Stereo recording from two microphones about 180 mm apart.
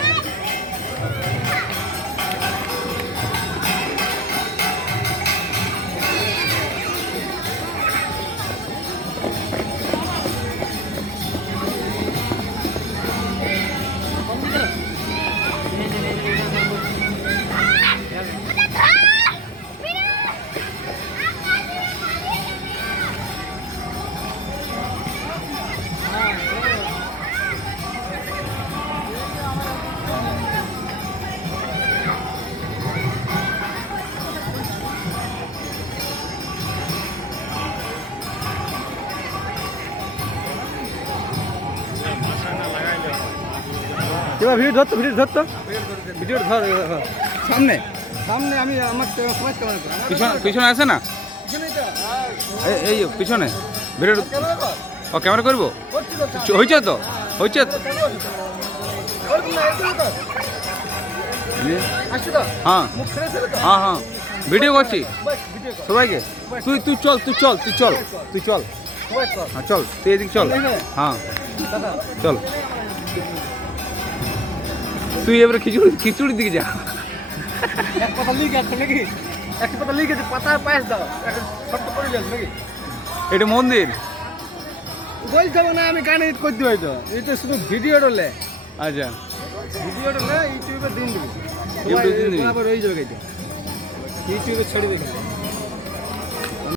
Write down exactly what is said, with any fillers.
এবার ভিডিও ধরতো ভিডিও ধরতো ভিডিও ধর সামনে সামনে আমি আমার পিছনে পিছনে আছে না এই পিছনে ভিডিও ও ক্যামেরা করবো হয়েছে তো হয়েছে হ্যাঁ হ্যাঁ হ্যাঁ ভিডিও করছি সবাইকে তুই তুই চল তুই চল তুই চল তুই চল হ্যাঁ চল তুই এদিকে চল হ্যাঁ চল তুই এবারে খিচুড়ি খিচুড়ির দিকে যা এক পাতা লিক আছে নাকি এক পাতা লিক আছে পাতার পায়েস দাও একটা ছোট্ট করে যাস নাকি এটা মন্দির বলছ না আমি গানে এডিট করতে হয় তো এটা শুধু ভিডিও ডলে আচ্ছা ভিডিও ডলে ইউটিউবে দিন দিবি ইউটিউবে দিন দিবি আবার ওই জায়গায় ইউটিউবে ছেড়ে দেখি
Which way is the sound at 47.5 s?
50° left (ahead or behind).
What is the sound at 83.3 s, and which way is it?
Speech, 5° left (ahead or behind).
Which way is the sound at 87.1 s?
75° left (ahead or behind).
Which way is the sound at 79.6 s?
5° right (ahead or behind).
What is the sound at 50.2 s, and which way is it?
Speech, 5° right (ahead or behind).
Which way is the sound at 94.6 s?
30° right (ahead or behind).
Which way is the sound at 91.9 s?
60° right (ahead or behind).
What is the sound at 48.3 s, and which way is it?
Speech, 40° right (ahead or behind).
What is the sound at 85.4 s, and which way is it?
Speech, 60° right (ahead or behind).